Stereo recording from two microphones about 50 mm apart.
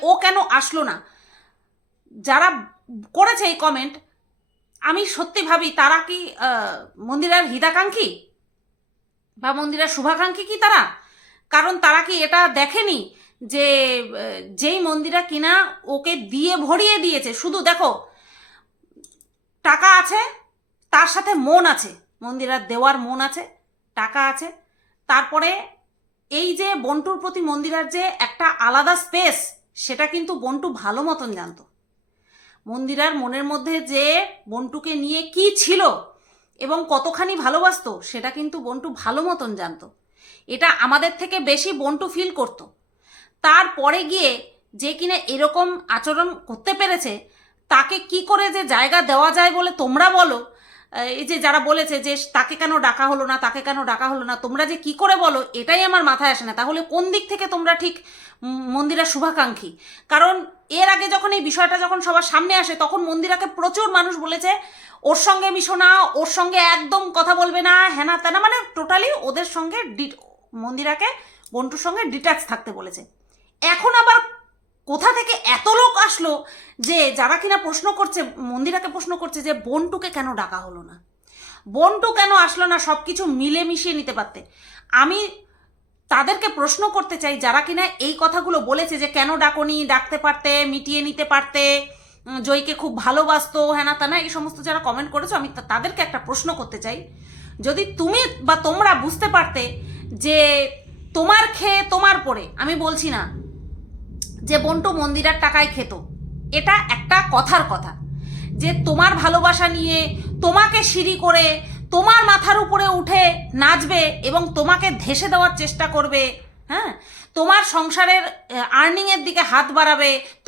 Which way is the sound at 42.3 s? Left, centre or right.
Right.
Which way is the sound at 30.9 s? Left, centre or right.
Right.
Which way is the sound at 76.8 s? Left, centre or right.
Right.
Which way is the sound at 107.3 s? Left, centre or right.
Right.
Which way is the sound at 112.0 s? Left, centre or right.
Right.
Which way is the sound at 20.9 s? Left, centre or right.
Right.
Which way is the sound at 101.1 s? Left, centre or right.
Right.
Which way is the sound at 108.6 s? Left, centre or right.
Right.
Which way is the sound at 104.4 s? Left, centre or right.
Right.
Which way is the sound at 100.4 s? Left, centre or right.
Right.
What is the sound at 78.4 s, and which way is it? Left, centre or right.
Speech, right.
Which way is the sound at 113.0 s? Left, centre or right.
Right.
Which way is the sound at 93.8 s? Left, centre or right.
Right.